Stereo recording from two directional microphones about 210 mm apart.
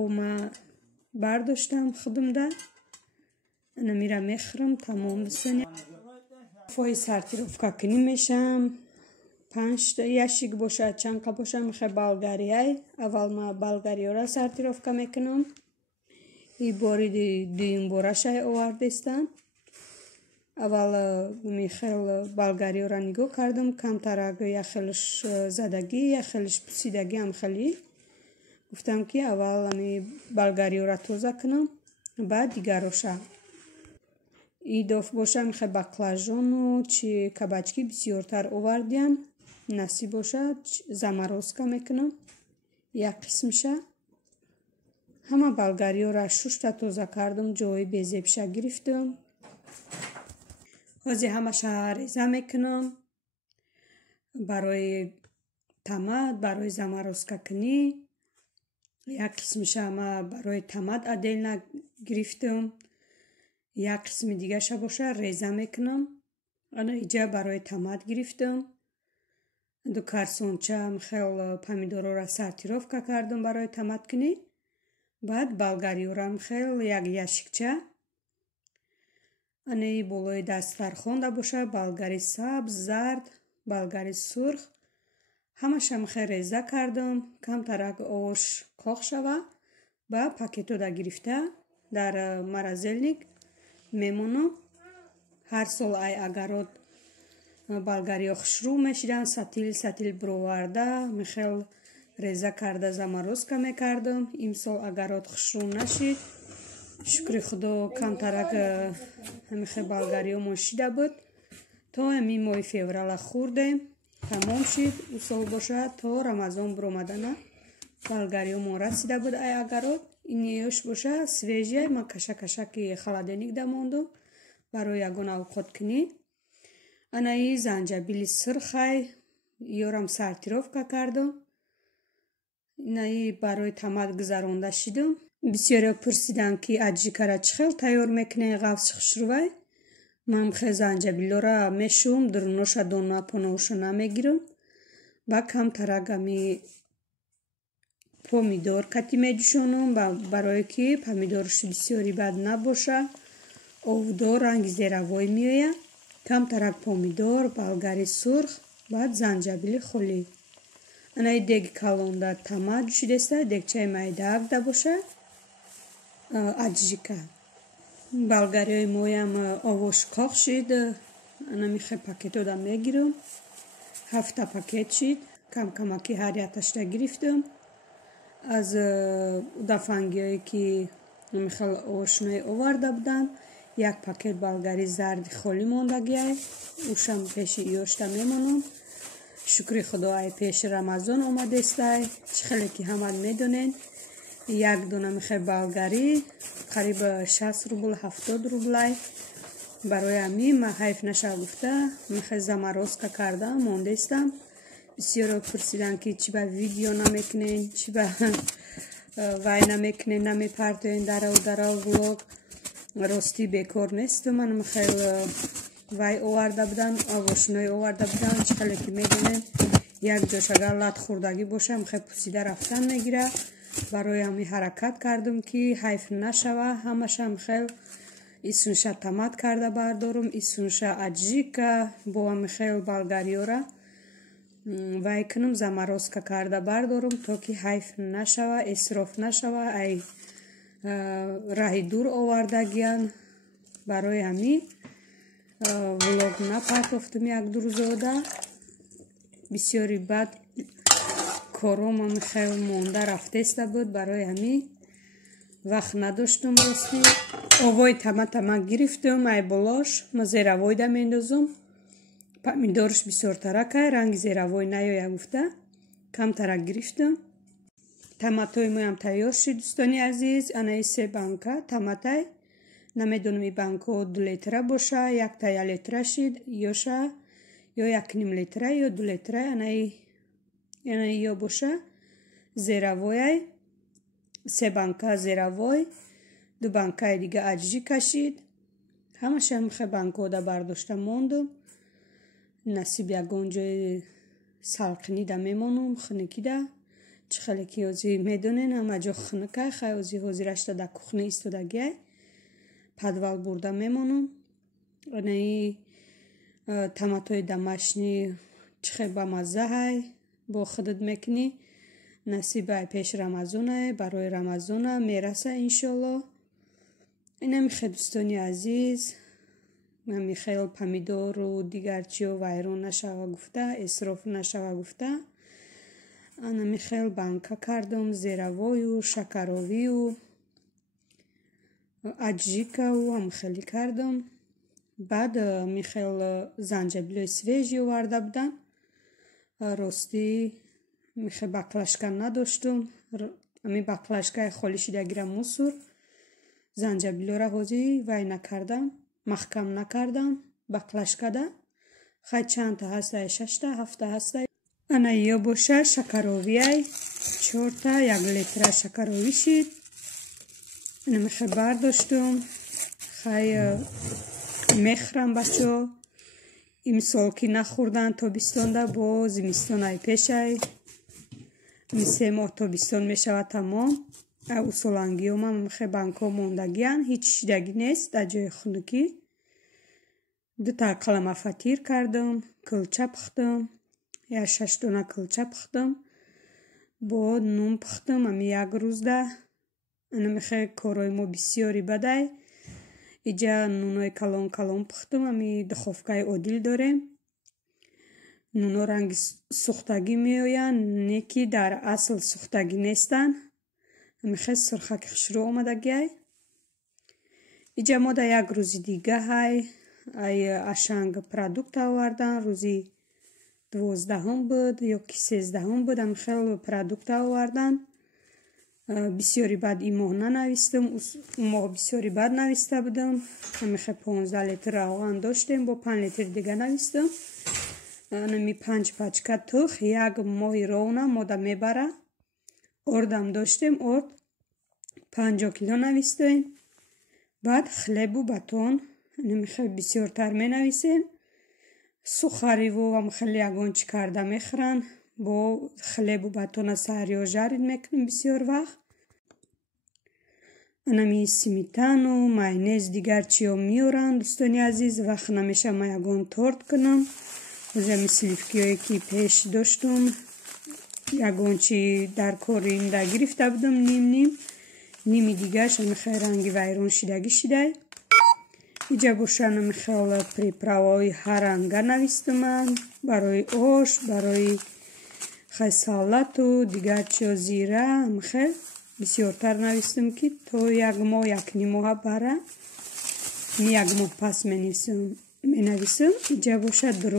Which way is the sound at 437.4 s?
40° left (ahead or behind).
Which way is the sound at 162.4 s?
40° left (ahead or behind).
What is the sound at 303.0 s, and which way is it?
Speech, 40° left (ahead or behind).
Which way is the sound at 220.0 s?
45° left (ahead or behind).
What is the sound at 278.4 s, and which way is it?
A woman's voice, 40° left (ahead or behind).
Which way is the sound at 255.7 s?
45° left (ahead or behind).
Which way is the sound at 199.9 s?
45° left (ahead or behind).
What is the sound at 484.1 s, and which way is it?
Speech, 40° left (ahead or behind).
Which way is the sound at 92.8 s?
40° left (ahead or behind).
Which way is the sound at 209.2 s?
45° left (ahead or behind).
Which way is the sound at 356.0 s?
50° left (ahead or behind).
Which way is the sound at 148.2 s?
40° left (ahead or behind).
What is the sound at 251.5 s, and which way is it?
Speech, 45° left (ahead or behind).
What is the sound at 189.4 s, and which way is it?
Speech, 40° left (ahead or behind).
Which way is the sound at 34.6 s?
40° left (ahead or behind).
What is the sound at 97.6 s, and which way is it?
Speech, 40° left (ahead or behind).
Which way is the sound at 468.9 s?
40° left (ahead or behind).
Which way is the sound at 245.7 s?
45° left (ahead or behind).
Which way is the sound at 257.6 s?
45° left (ahead or behind).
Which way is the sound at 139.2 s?
40° left (ahead or behind).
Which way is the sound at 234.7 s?
40° left (ahead or behind).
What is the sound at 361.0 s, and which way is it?
Speech, 45° left (ahead or behind).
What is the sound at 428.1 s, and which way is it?
Speech, 40° left (ahead or behind).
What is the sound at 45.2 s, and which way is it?
Speech, 40° left (ahead or behind).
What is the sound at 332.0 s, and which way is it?
Speech, 40° left (ahead or behind).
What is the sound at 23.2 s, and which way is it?
Speech, 40° left (ahead or behind).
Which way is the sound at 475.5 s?
40° left (ahead or behind).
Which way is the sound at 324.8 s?
40° left (ahead or behind).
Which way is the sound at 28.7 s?
40° left (ahead or behind).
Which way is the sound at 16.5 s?
40° left (ahead or behind).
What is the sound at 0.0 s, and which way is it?
Speech, 40° left (ahead or behind).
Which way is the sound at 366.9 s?
40° left (ahead or behind).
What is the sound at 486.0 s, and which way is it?
Speech, 45° left (ahead or behind).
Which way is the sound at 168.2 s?
40° left (ahead or behind).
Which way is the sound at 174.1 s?
40° left (ahead or behind).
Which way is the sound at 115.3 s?
40° left (ahead or behind).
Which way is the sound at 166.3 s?
45° left (ahead or behind).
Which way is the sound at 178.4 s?
40° left (ahead or behind).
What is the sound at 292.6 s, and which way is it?
A woman's voice, 40° left (ahead or behind).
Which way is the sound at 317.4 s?
40° left (ahead or behind).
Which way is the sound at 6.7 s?
40° left (ahead or behind).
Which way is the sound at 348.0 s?
40° left (ahead or behind).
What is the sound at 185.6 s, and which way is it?
Speech, 40° left (ahead or behind).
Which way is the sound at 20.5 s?
40° left (ahead or behind).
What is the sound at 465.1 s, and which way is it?
Speech, 40° left (ahead or behind).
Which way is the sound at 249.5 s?
40° left (ahead or behind).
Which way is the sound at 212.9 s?
40° left (ahead or behind).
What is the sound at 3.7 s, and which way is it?
Speech, 40° left (ahead or behind).